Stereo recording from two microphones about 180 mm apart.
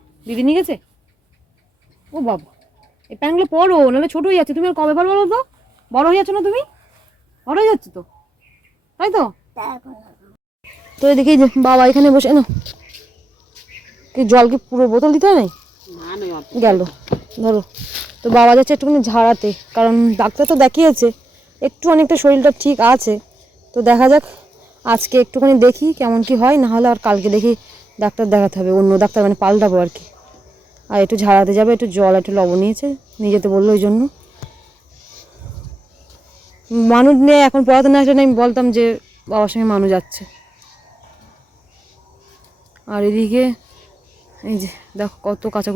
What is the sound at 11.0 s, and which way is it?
Speech, centre (ahead or behind).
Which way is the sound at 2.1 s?
5° right (ahead or behind).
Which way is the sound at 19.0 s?
10° left (ahead or behind).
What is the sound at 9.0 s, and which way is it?
Speech, 15° right (ahead or behind).